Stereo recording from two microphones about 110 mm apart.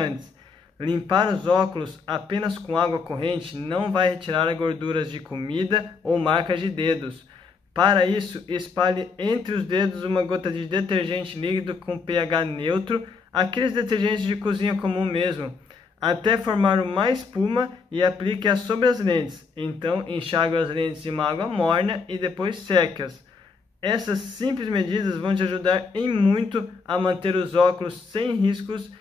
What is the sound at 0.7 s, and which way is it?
Speech, 45° right (ahead or behind).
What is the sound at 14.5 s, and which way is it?
A man's voice, 45° right (ahead or behind).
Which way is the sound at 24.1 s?
45° right (ahead or behind).